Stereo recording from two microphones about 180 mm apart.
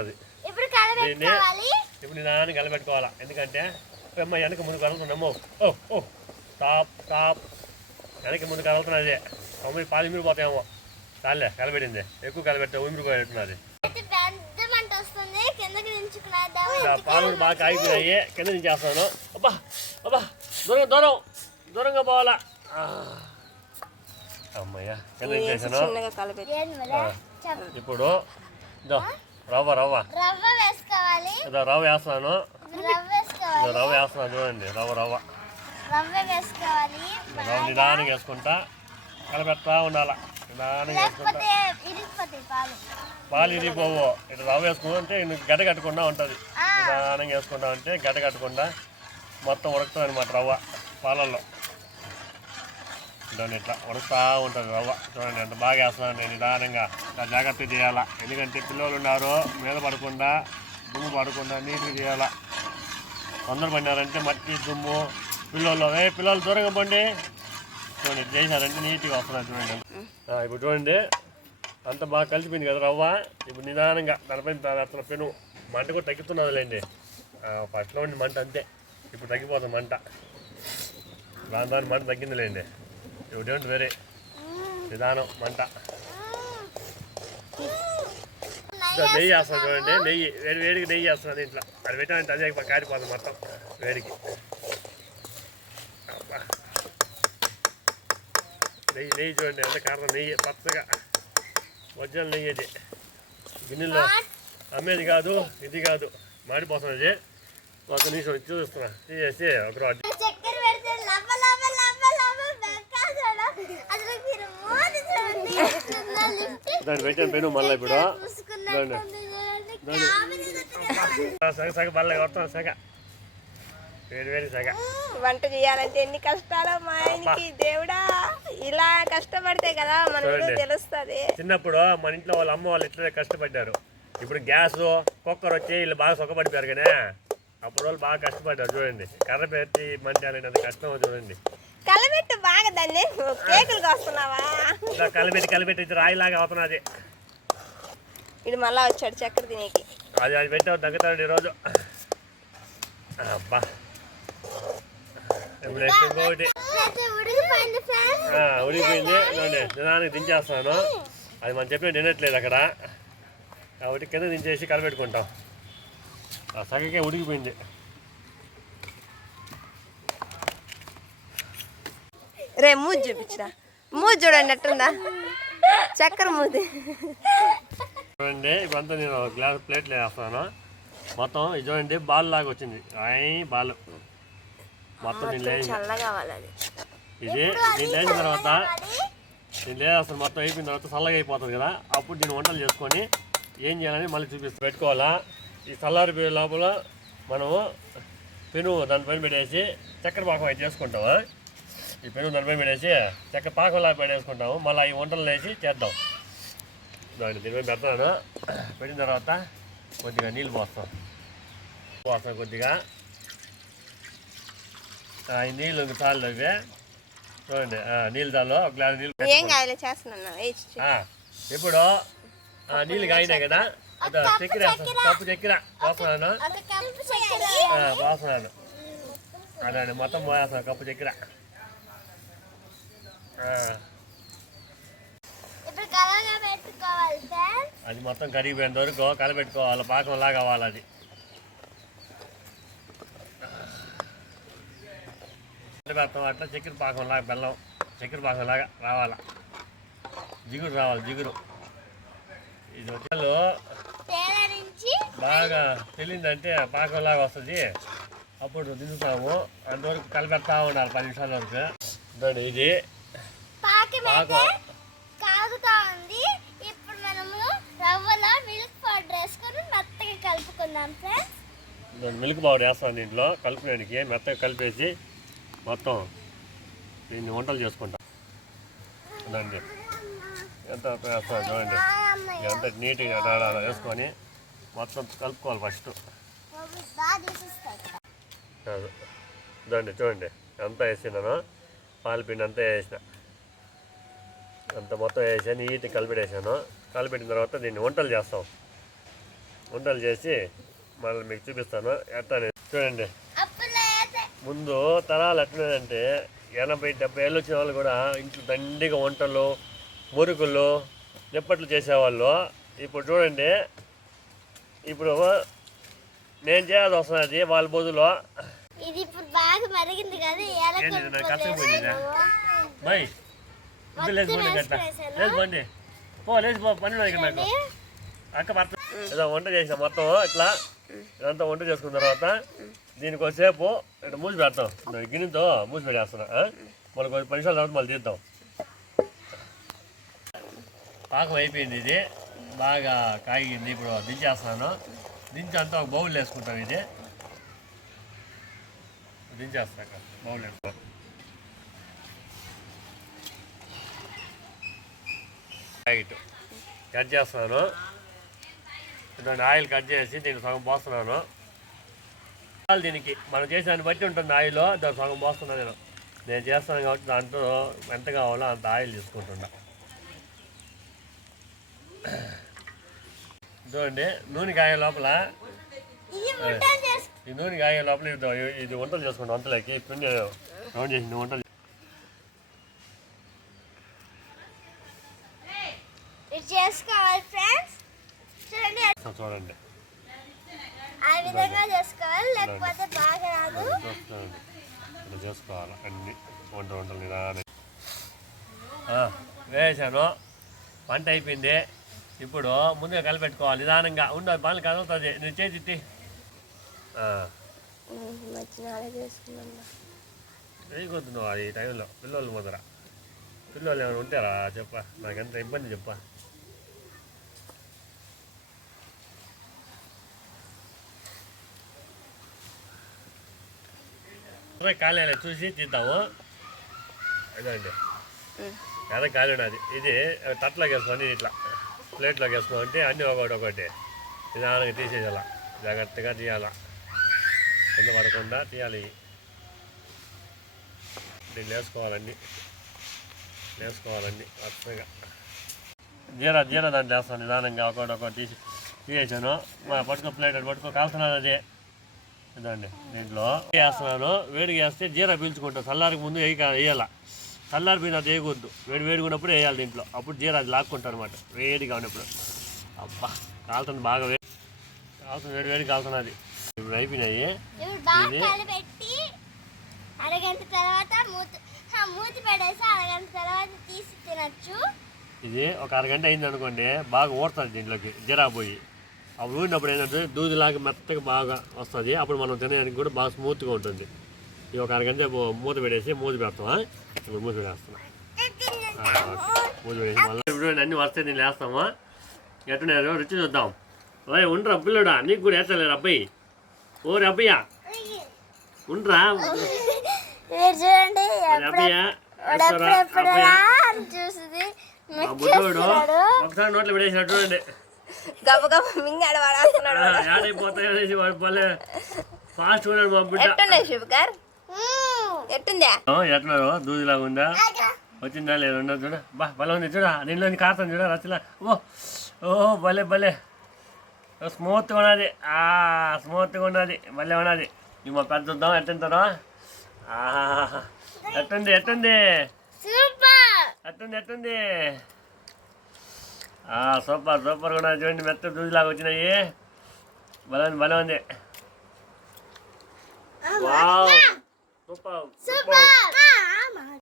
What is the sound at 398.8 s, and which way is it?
A man's voice, 70° right (ahead or behind).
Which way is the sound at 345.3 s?
85° right.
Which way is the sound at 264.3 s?
15° right (ahead or behind).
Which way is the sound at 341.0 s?
70° right (ahead or behind).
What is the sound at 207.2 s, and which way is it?
Speech, 50° right (ahead or behind).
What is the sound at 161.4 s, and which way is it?
Speech, 50° right (ahead or behind).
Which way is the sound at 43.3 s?
35° right (ahead or behind).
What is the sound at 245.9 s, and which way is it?
Speech, 75° right (ahead or behind).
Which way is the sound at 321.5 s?
50° right (ahead or behind).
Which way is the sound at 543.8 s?
40° right (ahead or behind).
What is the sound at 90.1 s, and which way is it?
Speech, 85° right.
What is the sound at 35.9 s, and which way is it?
A child's voice, 15° left (ahead or behind).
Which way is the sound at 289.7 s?
5° right (ahead or behind).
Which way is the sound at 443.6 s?
70° right (ahead or behind).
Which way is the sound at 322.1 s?
50° right (ahead or behind).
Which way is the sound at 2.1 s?
60° right (ahead or behind).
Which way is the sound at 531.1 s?
Centre (ahead or behind).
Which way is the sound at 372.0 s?
65° right (ahead or behind).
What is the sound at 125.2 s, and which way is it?
Speech, 10° right (ahead or behind).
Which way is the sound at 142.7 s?
15° right (ahead or behind).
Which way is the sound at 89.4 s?
20° right (ahead or behind).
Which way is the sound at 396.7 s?
40° right (ahead or behind).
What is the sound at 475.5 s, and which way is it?
A man's voice, 20° right (ahead or behind).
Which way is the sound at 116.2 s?
20° left (ahead or behind).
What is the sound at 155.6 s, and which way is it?
Speech, 50° right (ahead or behind).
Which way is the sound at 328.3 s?
90° right.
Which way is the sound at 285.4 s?
15° right (ahead or behind).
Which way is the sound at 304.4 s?
5° left (ahead or behind).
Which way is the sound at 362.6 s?
75° right (ahead or behind).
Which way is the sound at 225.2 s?
70° right (ahead or behind).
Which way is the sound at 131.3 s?
60° right (ahead or behind).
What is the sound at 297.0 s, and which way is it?
Speech, centre (ahead or behind).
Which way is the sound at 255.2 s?
65° right (ahead or behind).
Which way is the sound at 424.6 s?
90° right.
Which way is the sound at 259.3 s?
60° right (ahead or behind).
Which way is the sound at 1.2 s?
15° right (ahead or behind).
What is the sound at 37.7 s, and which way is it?
Speech, 35° right (ahead or behind).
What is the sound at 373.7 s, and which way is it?
Speech, 75° right (ahead or behind).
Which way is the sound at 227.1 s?
40° right (ahead or behind).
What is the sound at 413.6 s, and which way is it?
Speech, 80° right.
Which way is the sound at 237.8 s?
65° right (ahead or behind).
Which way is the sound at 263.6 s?
15° right (ahead or behind).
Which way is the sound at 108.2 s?
85° right.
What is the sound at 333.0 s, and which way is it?
Speech, 15° right (ahead or behind).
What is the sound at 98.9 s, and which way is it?
Speech, 75° right (ahead or behind).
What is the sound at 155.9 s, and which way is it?
Speech, 30° right (ahead or behind).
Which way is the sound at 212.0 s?
70° right (ahead or behind).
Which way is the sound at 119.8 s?
60° left (ahead or behind).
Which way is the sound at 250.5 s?
75° right (ahead or behind).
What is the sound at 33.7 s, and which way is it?
Speech, 20° right (ahead or behind).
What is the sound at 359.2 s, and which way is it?
Speech, 90° right.